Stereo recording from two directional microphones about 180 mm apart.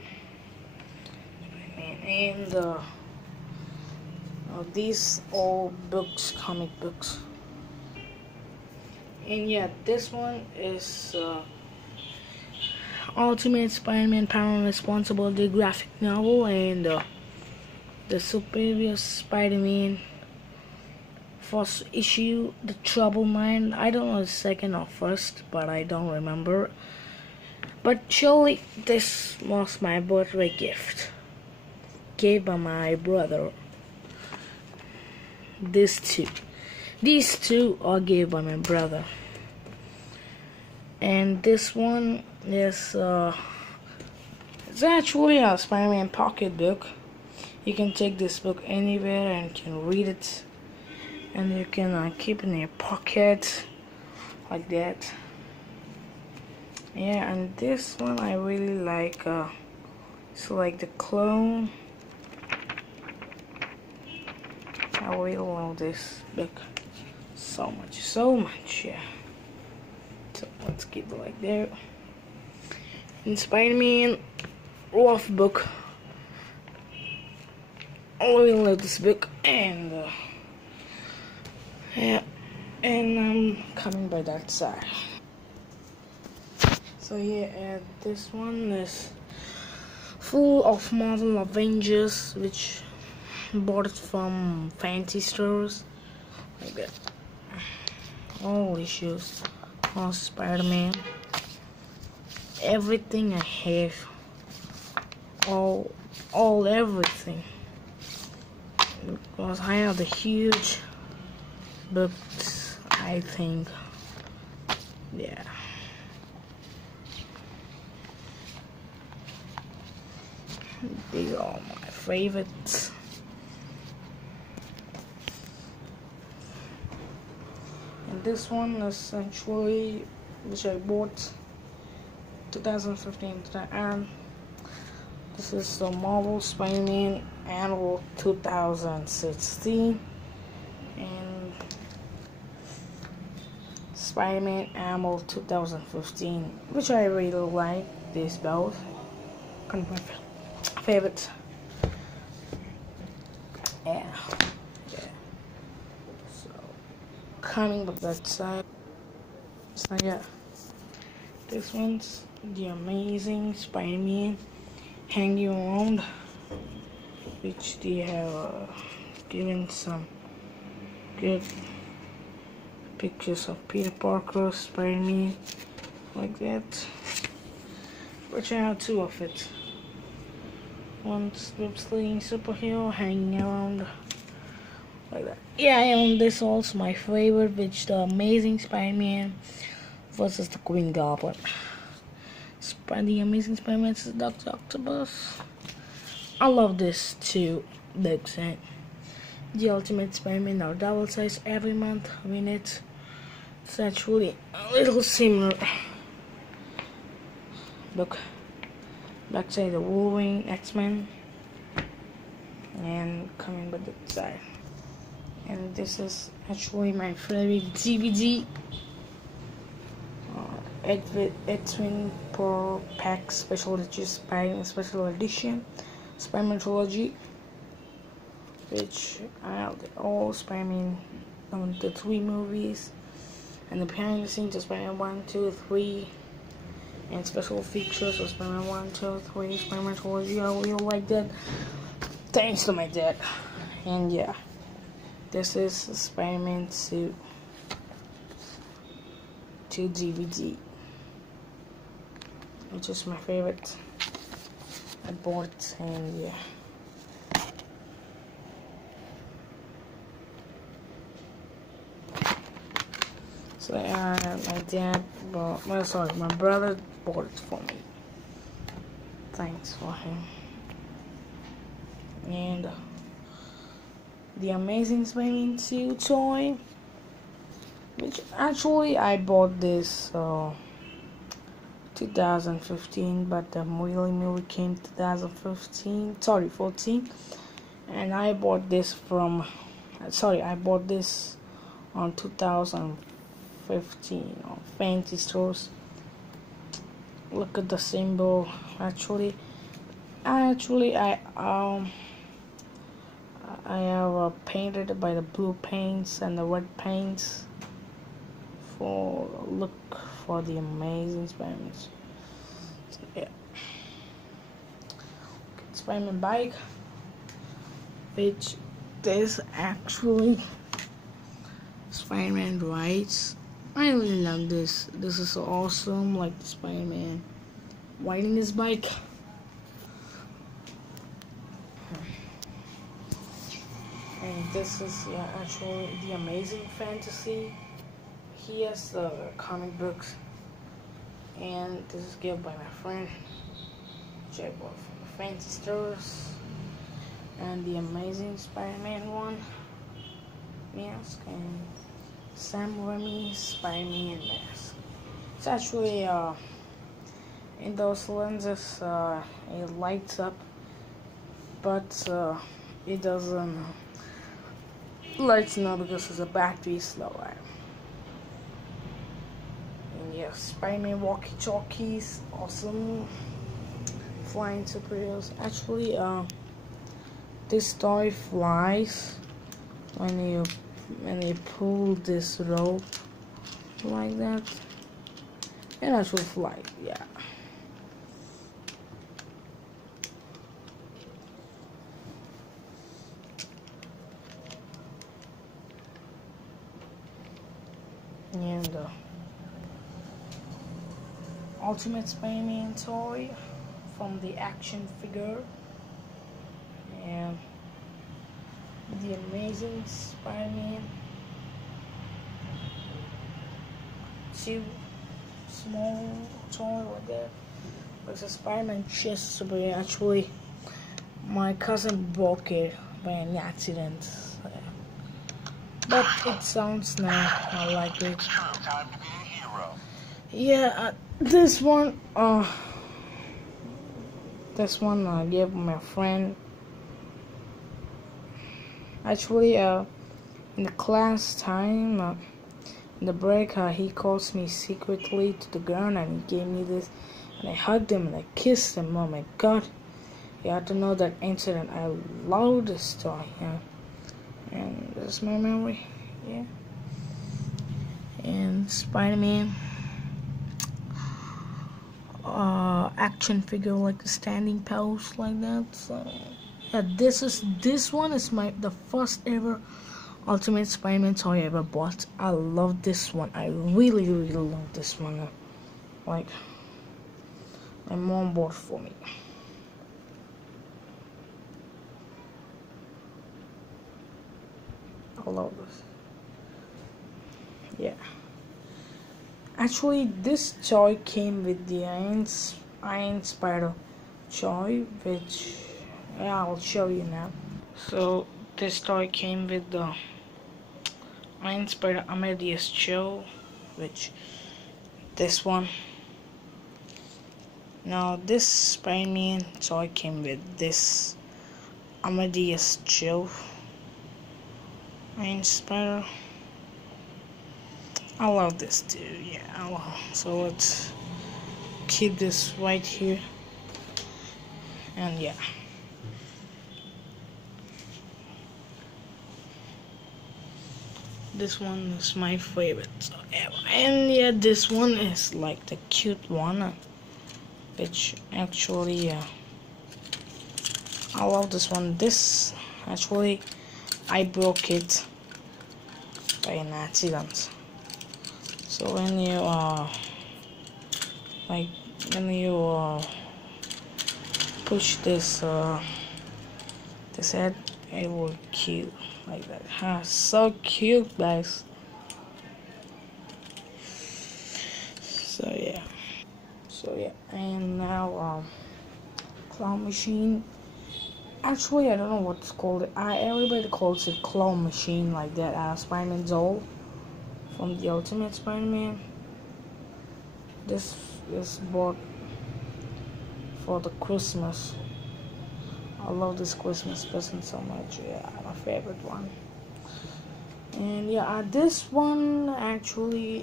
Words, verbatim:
And uh, uh, these old books, comic books. And yeah, this one is uh, Ultimate Spider-Man Power and Responsibility graphic novel, and uh, the Superior Spider-Man first issue, The Troubled Mind. I don't know the second or first, but I don't remember. But surely this was my birthday gift, gave by my brother. These two, these two are gave by my brother. And this one is uh, it's actually a Spider-Man pocket book. You can take this book anywhere and can read it, and you can uh, keep it in your pocket like that. Yeah, and this one I really like. Uh, it's like the clone. I really love this book so much, so much. Yeah. So let's keep it like there. And Spider-Man rough book. I really love this book, and uh, yeah, and I'm coming by that side. So yeah, uh, this one is full of Marvel Avengers, which bought it from fancy stores like that. All issues, all Spider-Man, everything I have, all, all everything. Because I have the huge books, I think. Yeah. These are my favorites. And this one is actually, which I bought twenty fifteen, and this is the Marvel Spider-Man Annual two thousand sixteen, and Spider-Man Annual two thousand fifteen, which I really like. These both kind of my favorites. Yeah, yeah. So coming up that side. So yeah, this one's the amazing Spider-Man hanging around, which they have uh, given some good pictures of Peter Parker, Spider-Man, like that. But I have two of it. One's web-slinging superhero hanging around like that. Yeah, and this also my favorite, which the Amazing Spider-Man versus the Green Goblin. The Amazing Spider-Man versus Doctor Octopus. I love this too. Big fan. The Ultimate Spider-Man are double size every month. Win it. It's actually a little similar. Look, backside the Wolverine, X-Men, and coming back the side. And this is actually my favorite D V D. Uh, X-Wing per pack special edition, Spider-Man special edition, Spider-Man trilogy, which I have all Spider-Man, um, the three movies, and the behind the scenes of Spider-Man one, two, three. And special features of Spider-Man one, two, three, Spider-Man trilogy. I really like that. Thanks to my dad. And yeah, this is a Spider-Man suit two D V D, which is my favorite. I bought it, and yeah. So uh, my dad bought, well, sorry, my brother bought it for me. Thanks for him. And uh, the Amazing Spider-Man two toy, which actually I bought this uh, two thousand fifteen, but the really movie came two thousand fifteen, sorry, fourteen, and I bought this from, sorry, I bought this on two thousand fifteen on fancy stores. Look at the symbol. Actually, actually, I um, I have uh, painted it by the blue paints and the red paints for look for the Amazing Spider-Man. So, yeah. It's by my bike, which this actually Spider-Man rides. I really love this. This is so awesome, like Spider-Man riding his bike. And this is yeah, actually the Amazing Fantasy. He has the comic books, and this is given by my friend, which I bought from the fancy stores. And the Amazing Spider-Man one mask, and Sam Raimi Spider-Man mask. It's actually uh, in those lenses, uh, it lights up, but uh, it doesn't lights now because the battery is slow. And yeah, Spider-Man walkie-talkies, awesome. Flying superheroes. Actually, uh, this toy flies when you when you pull this rope like that. It actually flies, yeah. And uh, Ultimate Spider-Man toy from the action figure, and the Amazing Spider-Man two small toy right there. It's a Spider-Man chest, but actually my cousin broke it by an accident. But it sounds nice. I like it. It's true. Time to be a hero. Yeah, uh, this one, uh, this one I gave my friend. Actually, uh, in the class time, uh, in the break, uh, he calls me secretly to the ground and he gave me this, and I hugged him and I kissed him. Oh my God! You have to know that incident. I love this toy. Yeah. And this is my memory, yeah. And Spider-Man uh, action figure, like a standing pose like that. So yeah, this is this one is my the first ever Ultimate Spider-Man toy I ever bought. I love this one. I really, really love this one. Like my mom bought for me. I love this. Yeah. Actually, this toy came with the Iron, Iron Spider toy, which yeah, I'll show you now. So this toy came with the Iron Spider Amadeus Cho, which this one. Now this Spider-Man toy came with this Amadeus Cho Iron Spider. I love this too, yeah. I love. So let's keep this right here, and yeah. This one is my favorite. So, yeah. And yeah, this one is like the cute one, which actually, uh, I love this one. This actually, I broke it by an accident. So when you uh like when you uh push this uh this head, it will cute like that. Huh, so cute, guys. So yeah. So yeah, and now um claw machine. Actually, I don't know what's called. I everybody calls it claw machine like that. Uh, Spider-Man doll from the Ultimate Spider-Man. This is bought for the Christmas. I love this Christmas present so much. Yeah, my favorite one. And yeah, uh, this one actually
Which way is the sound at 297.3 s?
10° left (ahead or behind).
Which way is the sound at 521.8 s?
5° left (ahead or behind).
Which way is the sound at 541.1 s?
15° left (ahead or behind).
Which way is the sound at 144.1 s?
10° left (ahead or behind).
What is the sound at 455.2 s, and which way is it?
Speech, 15° left (ahead or behind).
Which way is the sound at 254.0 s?
5° right (ahead or behind).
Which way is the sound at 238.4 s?
5° left (ahead or behind).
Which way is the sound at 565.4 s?
15° left (ahead or behind).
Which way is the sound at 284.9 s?
5° left (ahead or behind).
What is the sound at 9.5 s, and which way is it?
Speech, 15° left (ahead or behind).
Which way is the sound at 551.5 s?
15° left (ahead or behind).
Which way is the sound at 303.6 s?
10° left (ahead or behind).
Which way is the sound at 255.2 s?
20° left (ahead or behind).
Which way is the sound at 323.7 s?
10° left (ahead or behind).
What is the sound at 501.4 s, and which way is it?
Speech, 10° left (ahead or behind).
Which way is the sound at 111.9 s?
15° left (ahead or behind).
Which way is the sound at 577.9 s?
15° left (ahead or behind).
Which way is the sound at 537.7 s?
5° left (ahead or behind).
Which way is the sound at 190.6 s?
10° left (ahead or behind).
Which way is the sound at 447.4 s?
15° left (ahead or behind).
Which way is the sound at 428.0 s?
10° right (ahead or behind).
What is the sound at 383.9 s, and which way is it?
Speech, 15° left (ahead or behind).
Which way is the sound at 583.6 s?
15° left (ahead or behind).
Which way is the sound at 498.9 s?
10° left (ahead or behind).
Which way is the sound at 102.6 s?
10° left (ahead or behind).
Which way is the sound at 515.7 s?
15° left (ahead or behind).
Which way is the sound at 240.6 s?
20° left (ahead or behind).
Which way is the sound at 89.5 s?
10° left (ahead or behind).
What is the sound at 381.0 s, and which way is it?
Speech, 20° left (ahead or behind).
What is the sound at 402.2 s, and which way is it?
Speech, 15° left (ahead or behind).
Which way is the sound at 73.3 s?
20° left (ahead or behind).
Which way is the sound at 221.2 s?
15° left (ahead or behind).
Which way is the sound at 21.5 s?
15° left (ahead or behind).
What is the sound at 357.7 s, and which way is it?
Speech, 15° left (ahead or behind).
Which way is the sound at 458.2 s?
20° left (ahead or behind).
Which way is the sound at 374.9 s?
15° left (ahead or behind).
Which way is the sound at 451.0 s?
20° left (ahead or behind).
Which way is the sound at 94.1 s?
10° left (ahead or behind).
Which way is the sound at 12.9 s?
15° left (ahead or behind).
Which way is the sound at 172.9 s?
10° left (ahead or behind).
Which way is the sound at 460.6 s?
5° left (ahead or behind).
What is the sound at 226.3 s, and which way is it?
Speech, 15° left (ahead or behind).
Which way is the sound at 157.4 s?
10° left (ahead or behind).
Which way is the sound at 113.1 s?
15° left (ahead or behind).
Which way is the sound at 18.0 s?
15° left (ahead or behind).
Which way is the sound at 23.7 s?
15° left (ahead or behind).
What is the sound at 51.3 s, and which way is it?
A woman's voice, 10° left (ahead or behind).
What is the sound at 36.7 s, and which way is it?
Speech, 20° left (ahead or behind).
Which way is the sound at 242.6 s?
20° left (ahead or behind).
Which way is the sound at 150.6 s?
10° left (ahead or behind).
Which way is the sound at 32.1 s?
15° left (ahead or behind).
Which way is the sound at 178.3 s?
Centre (ahead or behind).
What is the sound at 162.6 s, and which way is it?
Speech, 5° left (ahead or behind).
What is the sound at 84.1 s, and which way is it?
Speech, 25° left (ahead or behind).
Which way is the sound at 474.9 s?
10° left (ahead or behind).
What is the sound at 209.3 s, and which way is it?
Speech, 5° left (ahead or behind).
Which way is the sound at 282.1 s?
10° left (ahead or behind).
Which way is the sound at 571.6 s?
20° left (ahead or behind).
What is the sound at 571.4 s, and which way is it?
A woman's voice, 35° left (ahead or behind).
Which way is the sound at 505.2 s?
10° left (ahead or behind).